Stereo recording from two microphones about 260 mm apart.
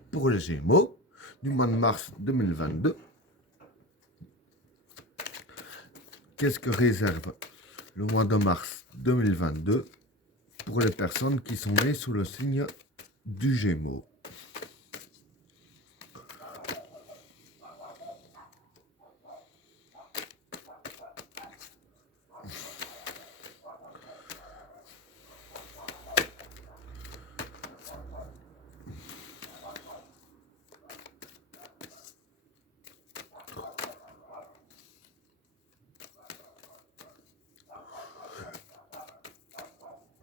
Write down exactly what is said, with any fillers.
pour les Gémeaux, du mois de mars deux mille vingt-deux. Qu'est-ce que réserve le mois de mars deux mille vingt-deux pour les personnes qui sont nées sous le signe du Gémeaux?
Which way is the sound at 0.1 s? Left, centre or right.
Left.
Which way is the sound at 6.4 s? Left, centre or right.
Left.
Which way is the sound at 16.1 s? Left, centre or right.
Left.